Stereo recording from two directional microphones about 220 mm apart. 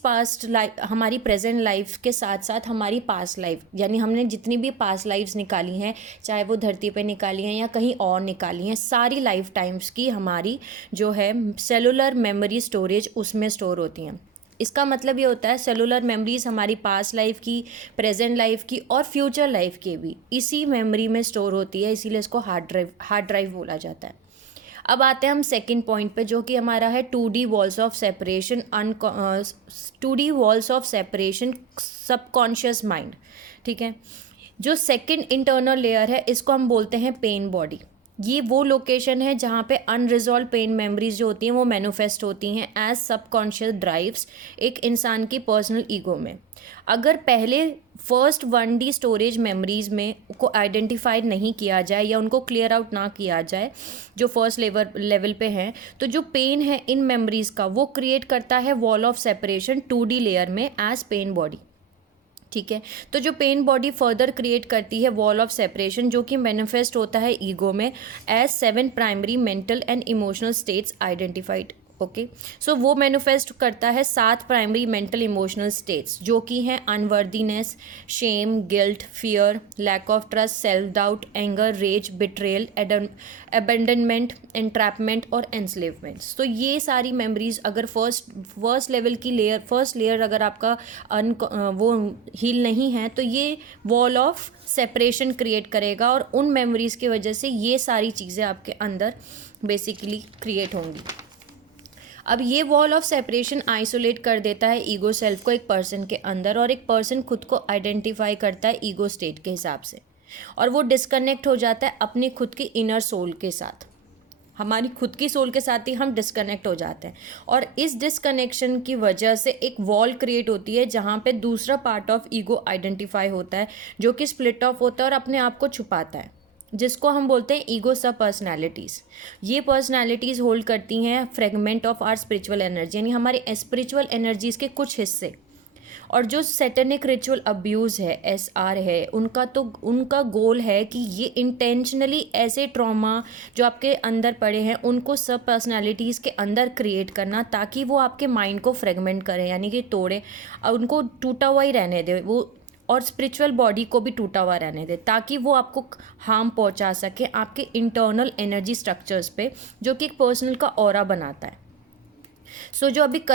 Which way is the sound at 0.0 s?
35° right (ahead or behind).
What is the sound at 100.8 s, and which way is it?
Speech, 20° right (ahead or behind).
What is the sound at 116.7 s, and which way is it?
A woman's voice, 35° right (ahead or behind).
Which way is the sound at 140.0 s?
35° right (ahead or behind).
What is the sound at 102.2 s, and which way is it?
A woman's voice, 35° right (ahead or behind).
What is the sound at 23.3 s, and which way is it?
Speech, 40° right (ahead or behind).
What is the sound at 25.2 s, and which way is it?
Speech, 35° right (ahead or behind).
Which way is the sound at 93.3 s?
35° right (ahead or behind).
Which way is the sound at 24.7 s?
40° right (ahead or behind).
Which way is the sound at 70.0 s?
40° right (ahead or behind).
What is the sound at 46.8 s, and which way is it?
A woman's voice, 40° right (ahead or behind).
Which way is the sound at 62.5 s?
40° right (ahead or behind).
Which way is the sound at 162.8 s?
35° right (ahead or behind).